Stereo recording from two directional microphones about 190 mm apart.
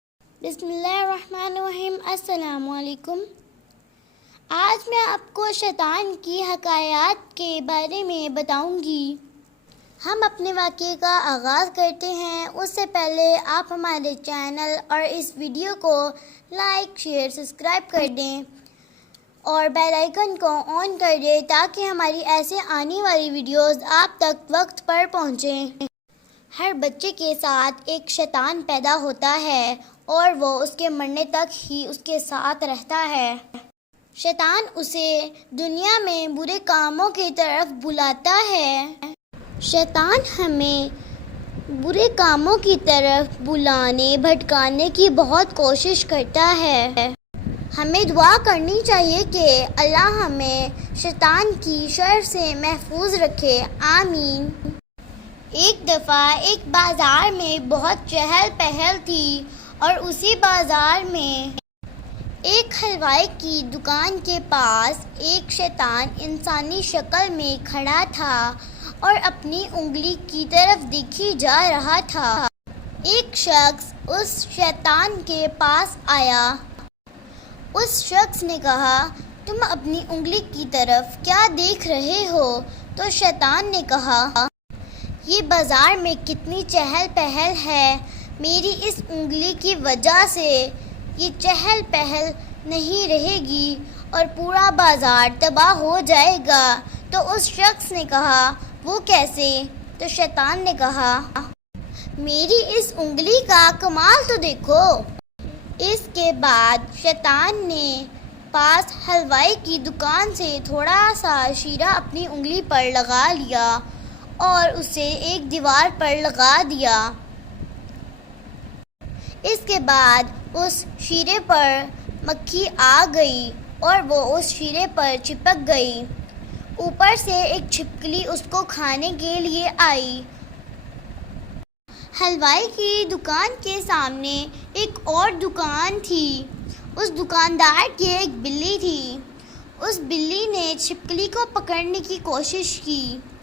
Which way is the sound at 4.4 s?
25° left (ahead or behind).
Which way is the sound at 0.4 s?
20° left (ahead or behind).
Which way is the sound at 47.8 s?
15° left (ahead or behind).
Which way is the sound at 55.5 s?
15° left (ahead or behind).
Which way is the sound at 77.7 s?
15° left (ahead or behind).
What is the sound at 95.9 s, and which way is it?
A woman's voice, 10° left (ahead or behind).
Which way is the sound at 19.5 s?
15° left (ahead or behind).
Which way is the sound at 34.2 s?
20° left (ahead or behind).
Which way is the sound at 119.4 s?
15° left (ahead or behind).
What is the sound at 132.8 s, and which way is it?
A child's voice, centre (ahead or behind).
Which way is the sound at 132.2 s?
20° left (ahead or behind).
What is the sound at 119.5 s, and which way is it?
A child's voice, 15° left (ahead or behind).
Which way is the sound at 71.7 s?
15° left (ahead or behind).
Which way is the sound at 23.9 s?
15° left (ahead or behind).